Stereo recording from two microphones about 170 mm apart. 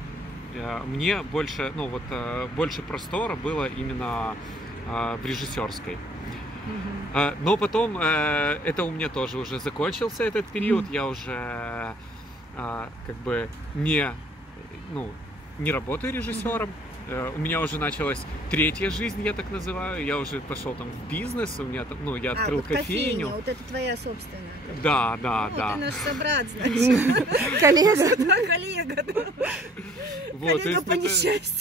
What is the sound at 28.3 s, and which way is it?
A woman's voice, 75° right (ahead or behind).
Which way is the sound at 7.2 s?
5° left (ahead or behind).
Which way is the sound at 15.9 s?
10° left (ahead or behind).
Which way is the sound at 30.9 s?
80° right.